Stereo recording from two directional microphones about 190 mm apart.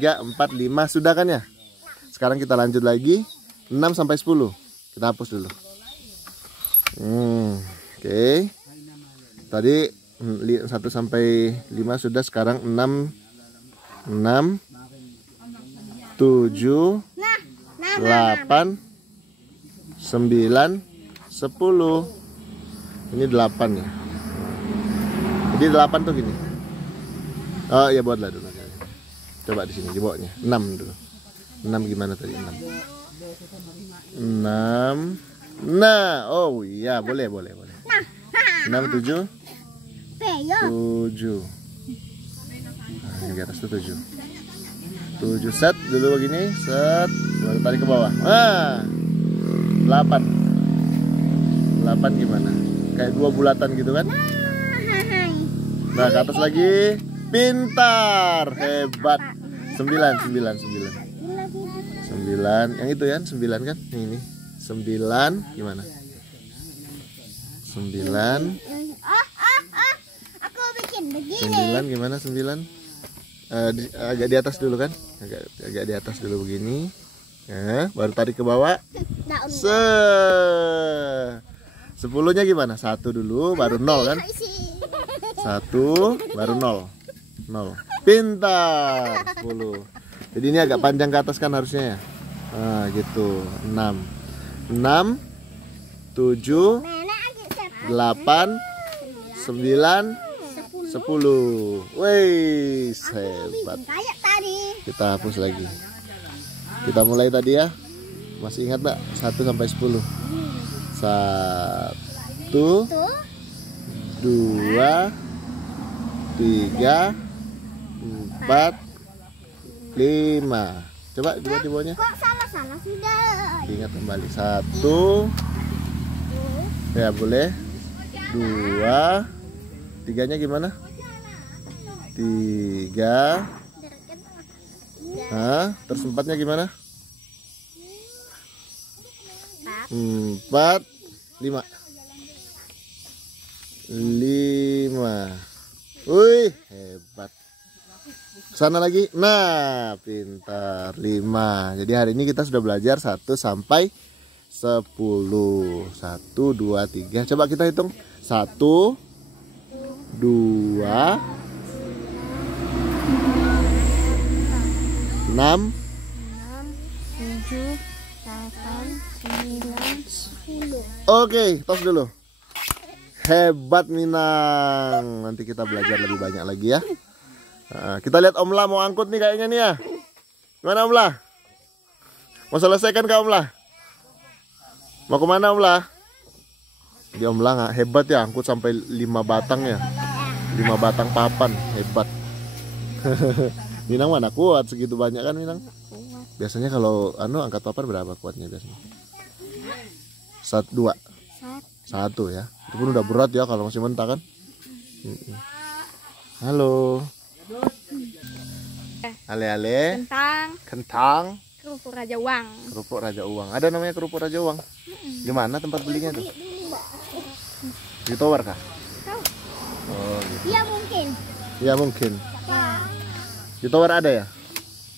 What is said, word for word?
tiga, empat, lima, sudah kan ya? Sekarang kita lanjut lagi enam sampai sepuluh. Kita hapus dulu. Hmm, oke. Okay. Tadi satu sampai lima sudah, sekarang enam, enam, tujuh, delapan, sembilan, sepuluh. Ini delapan ya. Jadi delapan tuh gini. Oh iya, buatlah dulu. Coba di sini dibawanya. enam dulu. enam gimana tadi? enam. enam. Nah, oh iya, boleh, boleh, boleh. enam, tujuh. tujuh. Nah, ini di atas tuh tujuh. tujuh set dulu begini, set, baru tarik ke bawah. Ah. delapan. delapan gimana? Kayak dua bulatan gitu kan? Nah, ke atas lagi. Pintar, hebat. sembilan, sembilan, sembilan. sembilan, yang itu ya, sembilan kan? Ini. sembilan gimana? sembilan. Aku bikin begini. sembilan gimana sembilan? Uh, di, agak di atas dulu kan? Agak agak di atas dulu begini. Ya, baru tarik ke bawah. Se sepuluhnya gimana? Satu dulu, baru nol kan? Satu, baru nol. Nol. Pintar. Sepuluh. Jadi ini agak panjang ke atas kan harusnya ya. Nah gitu. Enam. Enam. Tujuh. Delapan. Sembilan. Sepuluh. Wih, hebat. Kita hapus lagi. Kita mulai tadi ya. Masih ingat mbak? Satu sampai sepuluh. Satu. Dua. Tiga. Empat. Lima. Coba dua di bawahnya. Kok salah-salah sudah. Ingat kembali. Satu. Ya boleh. Dua. Tiganya gimana? Tiga. Nah, terus empatnya gimana? Empat. Lima. Lima. Wih, hebat. Sana lagi. Nah, pintar. Lima. Jadi hari ini kita sudah belajar satu sampai sepuluh. Satu, dua, tiga. Coba kita hitung. Satu, dua, enam, tujuh, delapan, sembilan, sepuluh. Oke, tos dulu. Hebat Minang. Nanti kita belajar lebih banyak lagi ya. Nah, kita lihat Om La mau angkut nih kayaknya nih ya. Gimana Om La? Mau selesaikan kah Om La? Mau kemana Om La? Di Om La nggak hebat ya, angkut sampai lima batang ya. Lima batang papan, hebat. Minang mana kuat segitu banyak kan Minang? Biasanya kalau anu angkat papan berapa kuatnya biasanya? Satu, dua. Satu ya. Itu pun udah berat ya kalau masih mentah kan. Halo. Ale-ale. Kentang. Kentang. Kerupuk Raja Uang. Kerupuk Raja Uang. Ada namanya kerupuk Raja Uang. Gimana tempat belinya tuh? Di Tower kah? Oh, gitu. Iya mungkin. Iya mungkin. Ya. Di Tower ada ya?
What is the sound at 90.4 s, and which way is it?
Speech, 5° right (ahead or behind).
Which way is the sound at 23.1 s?
Centre (ahead or behind).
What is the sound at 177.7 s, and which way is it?
Speech, 10° right (ahead or behind).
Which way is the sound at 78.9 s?
55° left (ahead or behind).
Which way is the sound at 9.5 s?
20° right (ahead or behind).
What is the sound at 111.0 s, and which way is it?
Speech, 30° right (ahead or behind).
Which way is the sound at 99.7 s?
5° right (ahead or behind).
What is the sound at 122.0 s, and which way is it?
A child's voice, 40° right (ahead or behind).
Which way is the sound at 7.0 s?
20° right (ahead or behind).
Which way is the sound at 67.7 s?
15° right (ahead or behind).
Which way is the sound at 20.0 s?
5° right (ahead or behind).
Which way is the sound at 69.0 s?
35° right (ahead or behind).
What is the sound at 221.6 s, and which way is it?
Speech, 20° right (ahead or behind).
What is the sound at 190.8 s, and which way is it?
Speech, 5° right (ahead or behind).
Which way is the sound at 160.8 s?
25° right (ahead or behind).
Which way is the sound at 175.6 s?
30° right (ahead or behind).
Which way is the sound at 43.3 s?
5° right (ahead or behind).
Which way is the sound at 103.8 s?
40° right (ahead or behind).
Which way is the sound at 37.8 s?
55° right (ahead or behind).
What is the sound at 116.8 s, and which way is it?
Speech, 25° right (ahead or behind).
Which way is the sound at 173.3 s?
15° right (ahead or behind).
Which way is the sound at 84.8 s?
55° right (ahead or behind).